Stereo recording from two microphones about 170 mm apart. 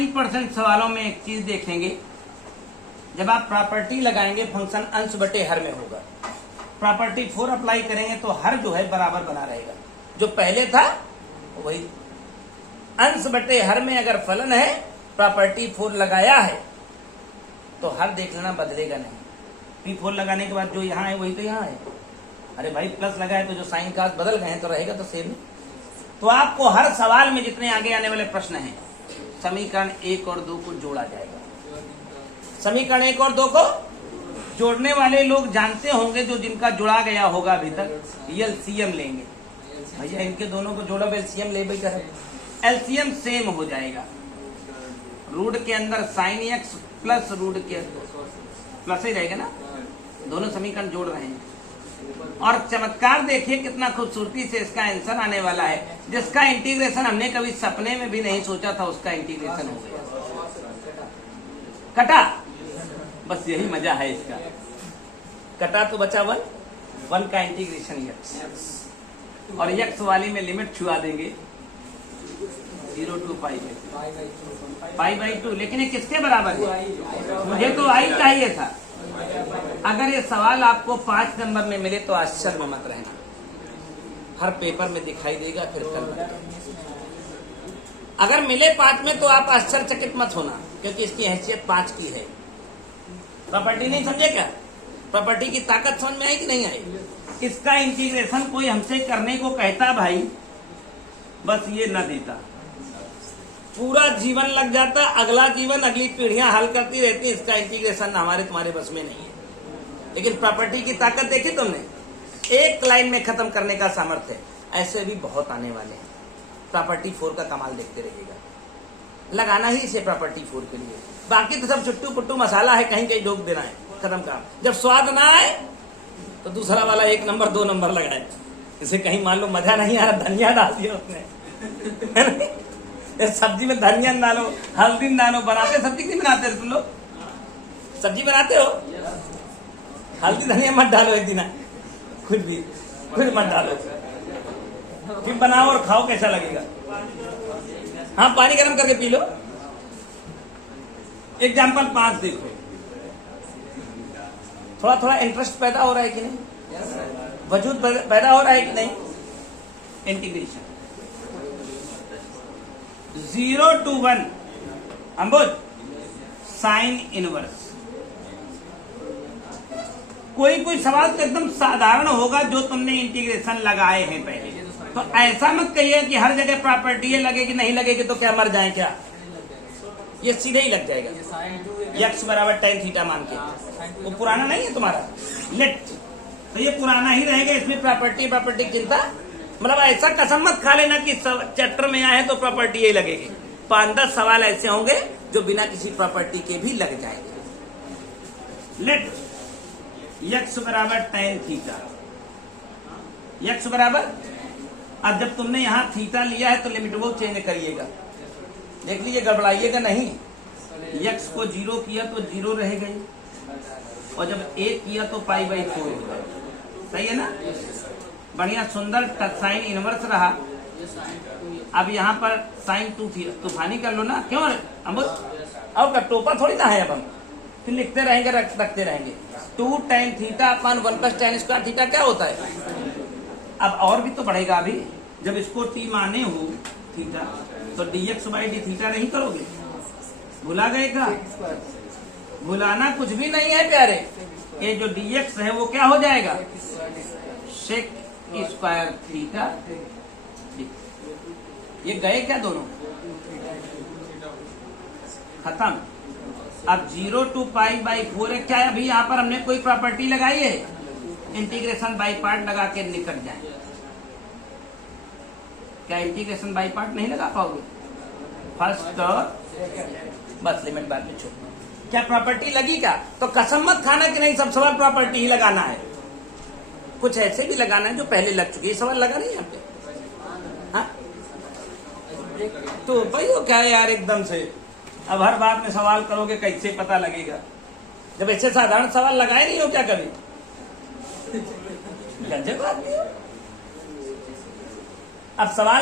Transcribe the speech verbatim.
Percent सवालों में एक चीज देखेंगे, जब आप प्रॉपर्टी लगाएंगे फंक्शन अंश बटे हर में होगा। प्रॉपर्टी फोर अप्लाई करेंगे तो हर जो है बराबर बना रहेगा, जो पहले था वही। अंश बटे हर में अगर फलन है, प्रॉपर्टी फोर लगाया है तो हर देख लेना बदलेगा नहीं। पी फोर लगाने के बाद जो यहाँ है वही तो यहाँ है। अरे भाई प्लस लगाए तो जो साइन का बदल गए हैं तो रहेगा तो सेम। तो आपको हर सवाल में जितने आगे आने वाले प्रश्न हैं, समीकरण एक और दो को जोड़ा जाएगा। समीकरण एक और दो को जोड़ने वाले लोग जानते होंगे, जो जिनका जुड़ा गया होगा अभी तक, एलसीएम लेंगे। भैया इनके दोनों को जोड़ो, एलसीएम ले भाई। एलसीएम सेम हो जाएगा, रूट के अंदर साइन एक्स प्लस रूट के प्लस ही रहेगा ना, दोनों समीकरण जोड़ रहे हैं। और चमत्कार देखिए कितना खूबसूरती से इसका आंसर आने वाला है, जिसका इंटीग्रेशन हमने कभी सपने में भी नहीं सोचा था, उसका इंटीग्रेशन हो गया। कटा, बस यही मजा है इसका। कटा तो बचा वन, वन का इंटीग्रेशन यक्स, और यक्स वाली में लिमिट छुआ देंगे zero to pi pi by two. लेकिन ये किसके बराबर है? मुझे तो आई चाहिए था। अगर ये सवाल आपको पांच नंबर में मिले तो आश्चर्य में मत रहना, हर पेपर में दिखाई देगा फिर कल। अगर मिले पांच में तो आप आश्चर्यचकित मत होना, क्योंकि इसकी हैसियत पांच की है। प्रॉपर्टी नहीं समझे क्या? प्रॉपर्टी की ताकत समझ में आई कि नहीं आई? इसका इंटीग्रेशन कोई हमसे करने को कहता भाई, बस ये न देता, पूरा जीवन लग जाता, अगला जीवन अगली पीढ़ियां हल करती रहती। इसका इंटीग्रेशन हमारे तुम्हारे बस में नहीं है। लेकिन प्रॉपर्टी की ताकत देखी तुमने, एक लाइन में खत्म करने का सामर्थ्य है। ऐसे भी बहुत आने वाले हैं। प्रॉपर्टी फोर का कमाल देखते रहिएगा, लगाना ही इसे प्रॉपर्टी फोर के लिए। बाकी तो सब चुट्टू पुट्टू मसाला है, कहीं कहीं जोक देना है, खत्म काम। जब स्वाद ना आए तो दूसरा वाला एक नंबर दो नंबर लगाए। इसे कहीं मान लो मजा नहीं आ रहा, धनिया डाल दिया उसने सब्जी में धनिया डालो, हल्दी डालो। बनाते सब्जी नहीं बनाते तुम लोग? सब्जी बनाते हो, हल्दी धनिया मत डालो एक दिन, कुछ भी कुछ मत डालो, फिर बनाओ और खाओ, कैसा लगेगा? हाँ, पानी गर्म करके पी लो। एग्जाम्पल पांच देखो, थोड़ा थोड़ा इंटरेस्ट पैदा हो रहा है कि नहीं? वजूद पैदा हो रहा है कि नहीं? Integration zero to one Ambuj sine inverse. कोई कोई सवाल तो एकदम साधारण होगा जो तुमने इंटीग्रेशन लगाए हैं पहले, तो ऐसा मत कहिए कि हर जगह प्रॉपर्टी लगेगी, नहीं लगेगी तो क्या मर जाए क्या? ये सीधे ही लग जाएगा। यक्स बराबर टेन थीटा मान के, वो पुराना नहीं है तुम्हारा लेट, तो ये पुराना ही रहेगा। इसमें प्रॉपर्टी प्रॉपर्टी की चिंता, मतलब ऐसा कसम मत खा लेना कि चैप्टर में आए तो प्रॉपर्टी ही लगेगी। पांच दस सवाल ऐसे होंगे जो बिना किसी प्रॉपर्टी के भी लग जाएंगे। लेट यक्स बराबर टेन थीटा, यक्स बराबर, अब जब तुमने यहाँ थीटा लिया है तो लिमिट वो चेंज करिएगा, देख लीजिए गड़बड़ाइएगा नहीं। यक्स को जीरो किया तो जीरो रह गई, और जब एक किया तो पाई बाई फोर हो गया। सही है ना? बढ़िया सुंदर साइन इनवर्स रहा। अब यहाँ पर साइन टू थी, तूफानी कर लो ना, क्यों? अब अब टोपा थोड़ी ना है, अब हम फिर लिखते रहेंगे, रख, रखते रहेंगे। To tan theta upon one plus ten square theta क्या होता है? अब और भी तो बढ़ेगा अभी, जब इसको टी माने हो थीटा तो D x by D theta नहीं करोगे? भुला गए क्या? भुलाना कुछ भी नहीं है प्यारे। ये जो डी एक्स है वो क्या हो जाएगा? Sec square theta. ये गए क्या दोनों? खत्म। अब zero to pi by four है क्या? अभी यहाँ पर हमने कोई प्रॉपर्टी लगाई है? इंटीग्रेशन बाई पार्ट लगा के निकल जाए। क्या इंटीग्रेशन बाई पार्ट नहीं लगा पाओगे? फर्स्ट बस लिमिट बाद में छोड़। क्या प्रॉपर्टी लगी क्या? तो कसम मत खाना कि नहीं सब सवाल प्रॉपर्टी ही लगाना है। कुछ ऐसे भी लगाना है जो पहले लग चुके। ये सवाल लगा नहीं यहाँ पे? हाँ तो भाई वो क्या है यार, एकदम से अब हर बात में सवाल करोगे, कैसे पता लगेगा? जब ऐसे साधारण सवाल लगाए नहीं हो क्या कभी? गजब बात नहीं। अब सवाल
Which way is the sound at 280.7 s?
25° right (ahead or behind).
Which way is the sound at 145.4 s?
20° right (ahead or behind).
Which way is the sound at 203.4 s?
20° right (ahead or behind).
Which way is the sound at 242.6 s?
20° right (ahead or behind).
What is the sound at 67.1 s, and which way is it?
Speech, 10° right (ahead or behind).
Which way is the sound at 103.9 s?
30° right (ahead or behind).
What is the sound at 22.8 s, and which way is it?
A man's voice, 15° right (ahead or behind).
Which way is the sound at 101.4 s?
5° right (ahead or behind).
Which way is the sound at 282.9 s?
30° right (ahead or behind).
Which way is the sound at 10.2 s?
20° right (ahead or behind).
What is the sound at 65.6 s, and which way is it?
Speech, 25° right (ahead or behind).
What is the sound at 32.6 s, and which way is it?
A man's voice, 25° right (ahead or behind).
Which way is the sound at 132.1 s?
15° right (ahead or behind).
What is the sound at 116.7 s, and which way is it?
A woman's voice, 20° right (ahead or behind).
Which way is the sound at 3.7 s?
25° right (ahead or behind).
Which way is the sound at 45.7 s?
Centre (ahead or behind).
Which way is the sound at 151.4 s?
15° right (ahead or behind).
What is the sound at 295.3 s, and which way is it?
Speech, 20° right (ahead or behind).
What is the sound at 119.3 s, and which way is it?
A woman's voice, 20° right (ahead or behind).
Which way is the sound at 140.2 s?
25° right (ahead or behind).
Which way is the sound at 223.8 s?
5° right (ahead or behind).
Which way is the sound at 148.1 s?
30° right (ahead or behind).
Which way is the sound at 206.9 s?
20° right (ahead or behind).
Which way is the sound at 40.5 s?
15° right (ahead or behind).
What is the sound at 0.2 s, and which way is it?
A man's voice, 5° right (ahead or behind).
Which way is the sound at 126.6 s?
30° right (ahead or behind).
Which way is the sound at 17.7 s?
15° right (ahead or behind).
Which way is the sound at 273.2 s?
20° right (ahead or behind).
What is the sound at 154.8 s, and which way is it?
A man's voice, 20° right (ahead or behind).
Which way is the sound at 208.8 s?
20° right (ahead or behind).